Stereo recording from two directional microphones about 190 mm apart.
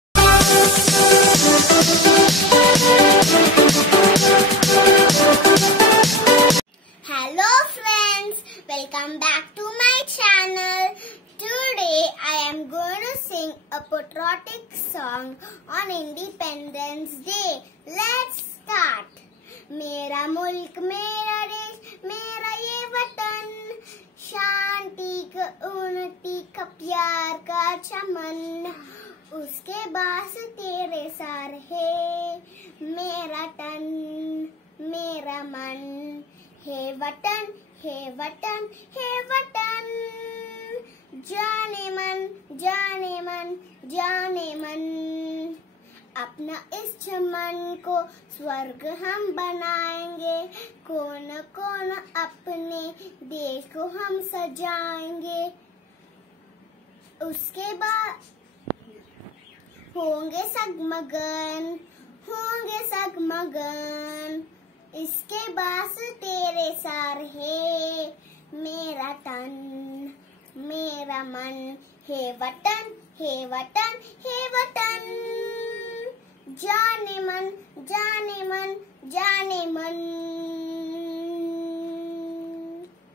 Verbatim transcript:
Hello friends, welcome back to my channel. Today I am going to sing a patriotic song on Independence Day. Let's start. मेरा मुल्क मेरा देश मेरा ये वतन, शांति का उन्नति का प्यार का चमन, उसके पास तेरे सार है मेरा तन मेरा मन। हे वतन हे वतन हे वतन, जाने मन जाने मन जाने मन, अपना इस चमन को स्वर्ग हम बनाएंगे, कौन कौन अपने देश को हम सजाएंगे। उसके बाद होंगे सगमगन होंगे सगमगन, इसके पास तेरे सार है मेरा तन मेरा मन। हे वतन हे वतन हे वतन, जाने मन जाने मन जाने मन।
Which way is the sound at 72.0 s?
15° left (ahead or behind).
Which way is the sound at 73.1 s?
10° left (ahead or behind).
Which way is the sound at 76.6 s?
15° left (ahead or behind).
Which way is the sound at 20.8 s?
15° left (ahead or behind).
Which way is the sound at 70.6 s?
15° left (ahead or behind).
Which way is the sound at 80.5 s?
10° left (ahead or behind).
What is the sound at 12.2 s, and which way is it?
Child singing, 25° left (ahead or behind).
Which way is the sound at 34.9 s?
10° left (ahead or behind).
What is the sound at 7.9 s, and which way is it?
Child singing, 5° left (ahead or behind).